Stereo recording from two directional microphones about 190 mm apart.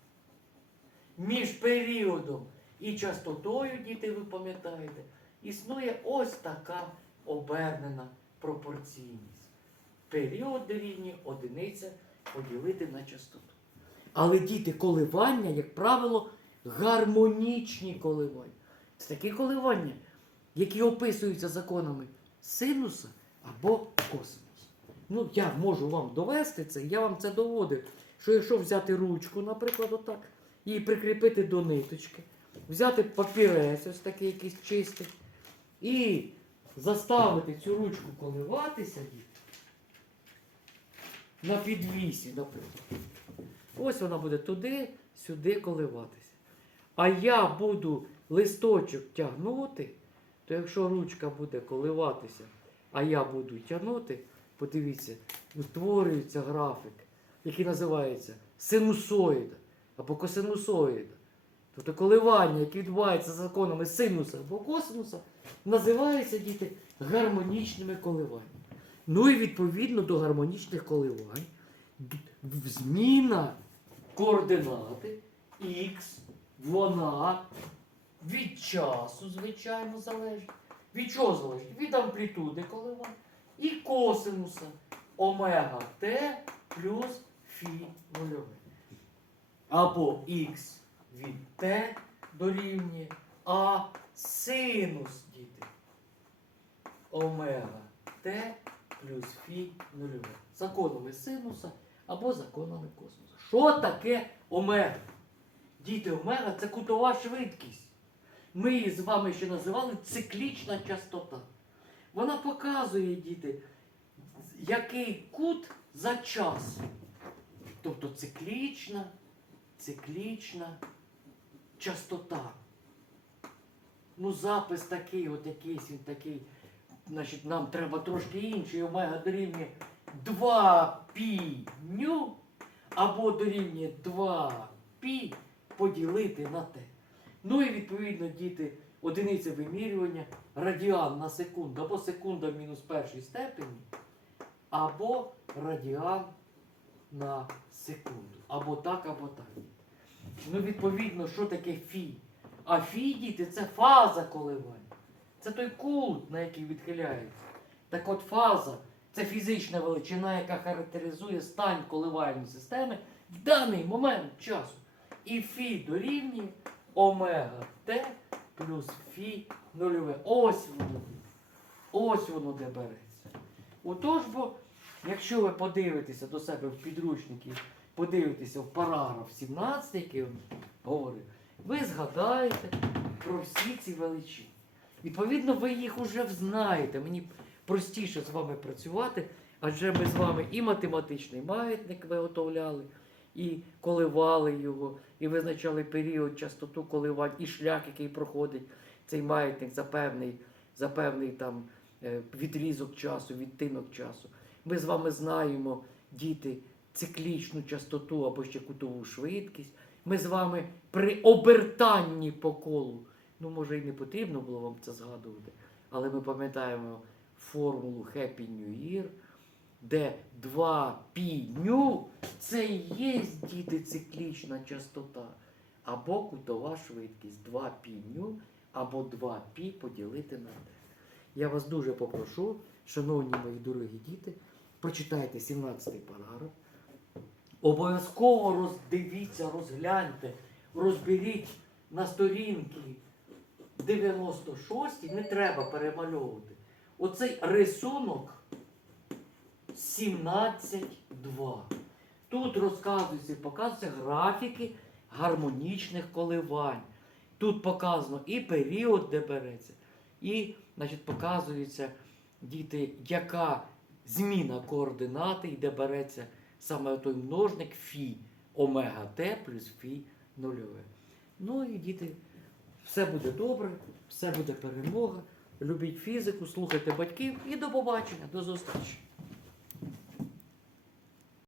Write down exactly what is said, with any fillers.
Між періодом і частотою, діти, ви пам'ятаєте, існує ось така обернена пропорційність. Період дорівнює одиниця поділити на частоту. Але, діти, коливання, як правило, гармонічні коливання. Це такі коливання, які описуються законами синуса або косинуса. Ну, я можу вам довести це, я вам це доводив, що якщо взяти ручку, наприклад, отак, і прикріпити до ниточки, взяти папірець, ось такий якийсь чистий, і заставити цю ручку коливатися, діти, на підвісі, наприклад. Ось вона буде туди, сюди коливатися. А я буду листочок тягнути, то якщо ручка буде коливатися, а я буду тягнути, подивіться, утворюється графік, який називається синусоїда або косинусоїда. Тобто коливання, яке відбувається за законами синуса або косинуса, називається, діти, гармонічними коливаннями. Ну і відповідно до гармонічних коливань, зміна координати х, вона від часу, звичайно, залежить. Від чого залежить? Від амплітуди коливань і косинуса омега t плюс фі нульове. Або х від t дорівнює а синус, діти, омега t плюс фі нульове. Законами синуса або законами косинуса. Що таке омега? Діти, омега – це кутова швидкість. Ми її з вами ще називали циклічна частота. Вона показує, діти, який кут за час. Тобто циклічна, циклічна частота. Ну, запис такий, от якийсь він такий, значить, нам треба трошки інший. Омега дорівнює два пі ню, або дорівнює два пі поділити на t. Ну і відповідно, діти, одиниця вимірювання радіан на секунду, або секунда в мінус першій степені, або радіан на секунду. Або так, або так. Ну, відповідно, що таке фі? А фі, діти, це фаза коливання. Це той кут, на який відхиляється. Так от фаза – це фізична величина, яка характеризує стан коливальної системи в даний момент часу. І фі дорівнює омега t плюс фі нульове. Ось воно. Ось воно де береться. Отож, бо, якщо ви подивитеся до себе в підручники, подивитеся в параграф сімнадцятий, який він говорив, ви згадаєте про всі ці величини. Відповідно, ви їх уже знаєте. Мені простіше з вами працювати, адже ми з вами і математичний маятник виготовляли, і коливали його, і визначали період, частоту коливань, і шлях, який проходить цей маятник за певний, за певний там, відрізок часу, відтинок часу. Ми з вами знаємо, діти, циклічну частоту або ще кутову швидкість. Ми з вами при обертанні по колу, ну, може, і не потрібно було вам це згадувати, але ми пам'ятаємо формулу Happy New Year, де два пі ню – це і є, діти, циклічна частота, або кутова швидкість. два пі ню або два пі поділити на t. Я вас дуже попрошу, шановні мої дорогі діти, прочитайте сімнадцятий параграф, обов'язково роздивіться, розгляньте, розберіть на сторінки дев'яносто шостій, не треба перемальовувати. Оцей рисунок сімнадцять два. Тут розказується і показуються графіки гармонічних коливань. Тут показано і період, де береться, і, значить, показується, діти, яка зміна координати, і де береться саме той множник фі, омега t плюс фі нульове. Ну і, діти, все буде добре, все буде перемога. Любіть фізику, слухайте батьків і до побачення, до зустрічі.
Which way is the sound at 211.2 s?
10° left (ahead or behind).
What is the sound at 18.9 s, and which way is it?
A man's voice, 15° left (ahead or behind).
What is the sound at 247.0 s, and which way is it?
Speech, 5° left (ahead or behind).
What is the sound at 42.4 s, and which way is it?
Speech, 25° left (ahead or behind).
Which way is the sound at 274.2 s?
25° left (ahead or behind).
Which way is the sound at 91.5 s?
15° left (ahead or behind).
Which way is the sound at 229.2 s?
Centre (ahead or behind).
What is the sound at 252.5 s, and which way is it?
Speech, 5° left (ahead or behind).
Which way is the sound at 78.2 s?
20° left (ahead or behind).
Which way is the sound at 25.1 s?
25° left (ahead or behind).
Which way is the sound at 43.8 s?
10° left (ahead or behind).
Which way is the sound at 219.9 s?
5° left (ahead or behind).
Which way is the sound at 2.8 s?
10° left (ahead or behind).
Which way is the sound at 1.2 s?
15° left (ahead or behind).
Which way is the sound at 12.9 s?
15° left (ahead or behind).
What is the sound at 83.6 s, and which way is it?
Speech, 15° left (ahead or behind).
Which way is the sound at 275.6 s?
15° left (ahead or behind).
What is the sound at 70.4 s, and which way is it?
Speech, 15° left (ahead or behind).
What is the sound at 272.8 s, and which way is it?
Speech, 15° left (ahead or behind).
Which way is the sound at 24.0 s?
15° left (ahead or behind).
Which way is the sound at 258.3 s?
Centre (ahead or behind).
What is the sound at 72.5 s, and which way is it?
Speech, 20° left (ahead or behind).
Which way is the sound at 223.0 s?
10° left (ahead or behind).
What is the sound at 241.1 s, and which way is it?
Speech, 10° left (ahead or behind).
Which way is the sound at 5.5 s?
10° left (ahead or behind).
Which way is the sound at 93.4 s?
15° left (ahead or behind).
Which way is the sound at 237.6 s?
10° left (ahead or behind).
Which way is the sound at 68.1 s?
30° left (ahead or behind).